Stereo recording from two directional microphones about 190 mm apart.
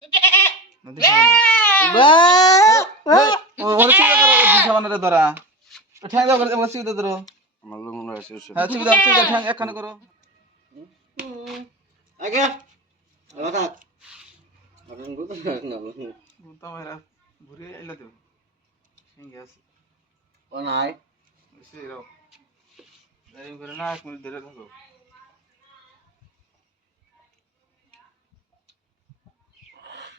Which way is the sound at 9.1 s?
10° right (ahead or behind).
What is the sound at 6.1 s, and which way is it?
Speech, 15° right (ahead or behind).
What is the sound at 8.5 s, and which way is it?
Speech, 10° right (ahead or behind).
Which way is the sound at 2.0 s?
25° left (ahead or behind).